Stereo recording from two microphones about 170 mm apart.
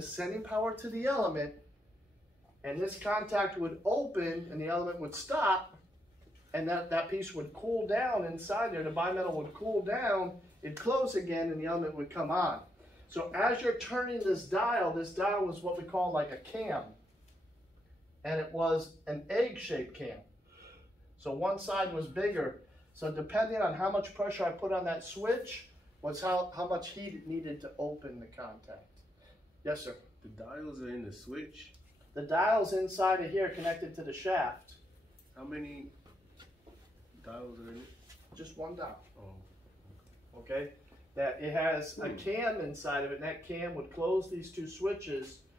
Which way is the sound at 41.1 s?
15° right (ahead or behind).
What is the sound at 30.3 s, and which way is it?
Speech, centre (ahead or behind).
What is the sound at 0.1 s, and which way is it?
Speech, 5° right (ahead or behind).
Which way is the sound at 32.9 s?
15° right (ahead or behind).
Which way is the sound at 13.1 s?
5° right (ahead or behind).